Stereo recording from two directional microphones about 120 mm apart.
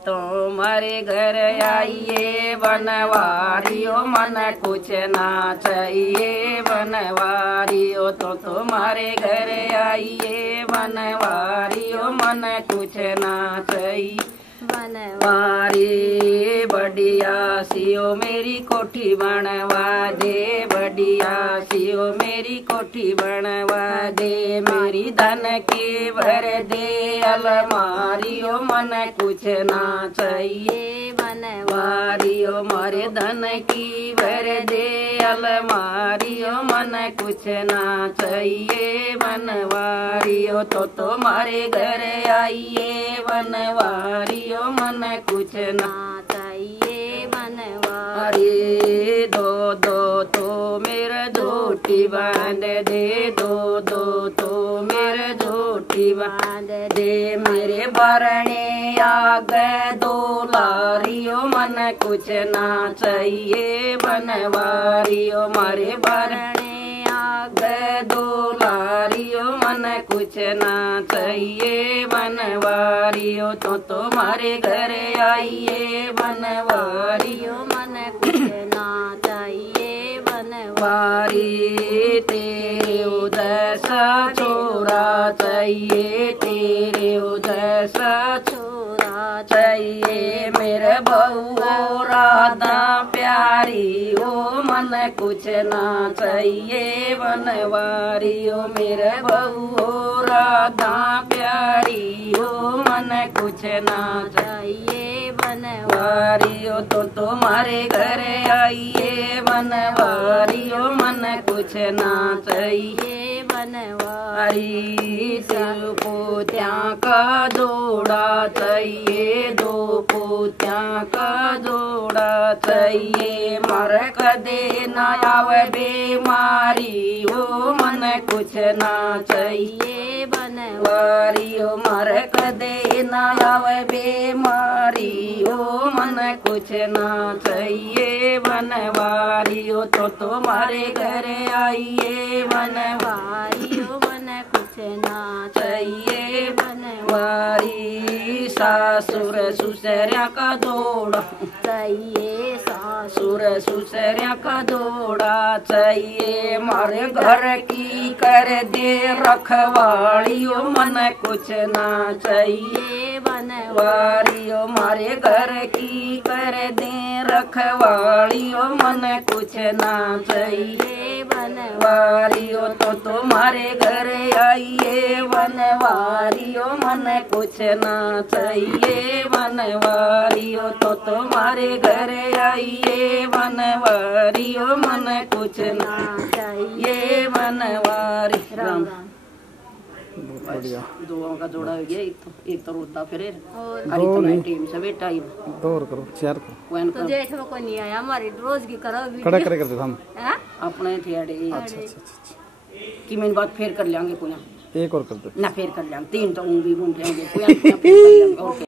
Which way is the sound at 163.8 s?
10° left (ahead or behind).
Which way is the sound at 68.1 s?
10° left (ahead or behind).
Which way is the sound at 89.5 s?
10° left (ahead or behind).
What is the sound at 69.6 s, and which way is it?
Speech, 10° left (ahead or behind).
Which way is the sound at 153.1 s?
10° left (ahead or behind).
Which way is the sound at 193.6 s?
10° right (ahead or behind).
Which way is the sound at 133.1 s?
10° right (ahead or behind).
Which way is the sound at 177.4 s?
10° left (ahead or behind).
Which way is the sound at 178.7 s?
10° left (ahead or behind).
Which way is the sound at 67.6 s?
10° right (ahead or behind).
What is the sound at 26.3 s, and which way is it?
Mantra, 10° left (ahead or behind).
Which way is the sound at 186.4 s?
10° right (ahead or behind).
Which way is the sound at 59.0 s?
5° left (ahead or behind).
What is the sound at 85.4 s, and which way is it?
Carnatic music, 10° left (ahead or behind).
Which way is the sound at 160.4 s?
5° left (ahead or behind).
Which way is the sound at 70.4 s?
10° left (ahead or behind).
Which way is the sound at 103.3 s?
5° left (ahead or behind).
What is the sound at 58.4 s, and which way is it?
Carnatic music, 10° right (ahead or behind).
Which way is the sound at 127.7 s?
10° left (ahead or behind).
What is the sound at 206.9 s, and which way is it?
A woman's voice, 5° right (ahead or behind).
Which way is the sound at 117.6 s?
10° left (ahead or behind).